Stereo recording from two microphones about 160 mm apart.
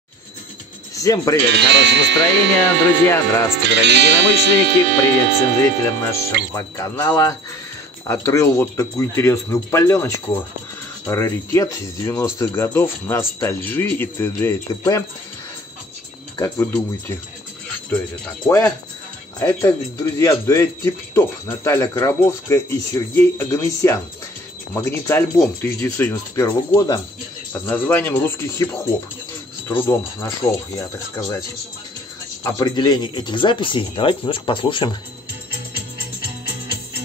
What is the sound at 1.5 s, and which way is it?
Speech, 90° right.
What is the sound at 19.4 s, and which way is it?
Speech, 15° left (ahead or behind).